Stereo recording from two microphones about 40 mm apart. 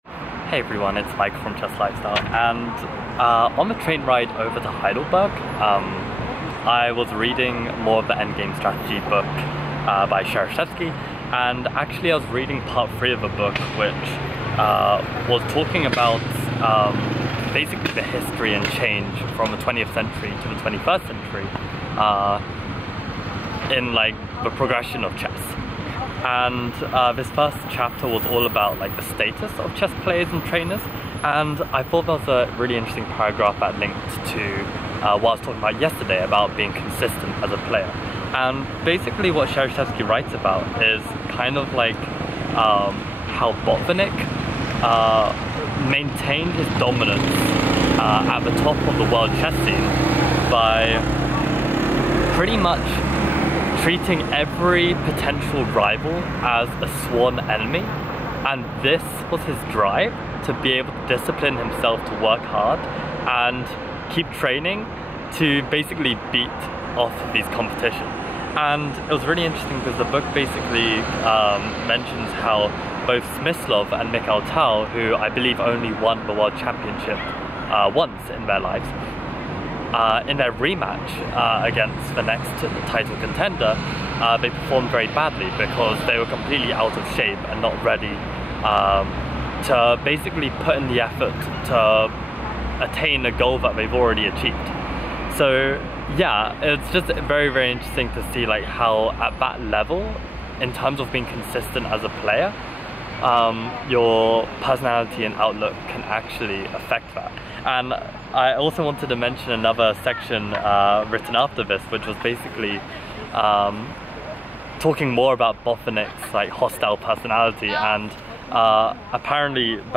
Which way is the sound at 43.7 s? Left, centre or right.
Right.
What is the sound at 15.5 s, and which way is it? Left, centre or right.
Speech, centre.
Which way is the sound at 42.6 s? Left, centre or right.
Right.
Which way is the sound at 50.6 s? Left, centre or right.
Right.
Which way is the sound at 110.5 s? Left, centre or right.
Centre.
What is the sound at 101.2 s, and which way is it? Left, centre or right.
Speech, right.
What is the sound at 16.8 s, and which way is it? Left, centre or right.
Vehicle, right.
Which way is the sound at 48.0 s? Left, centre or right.
Right.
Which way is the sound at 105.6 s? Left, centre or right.
Right.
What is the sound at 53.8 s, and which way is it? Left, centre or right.
Speech, right.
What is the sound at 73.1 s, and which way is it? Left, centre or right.
Speech, centre.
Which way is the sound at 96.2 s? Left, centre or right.
Centre.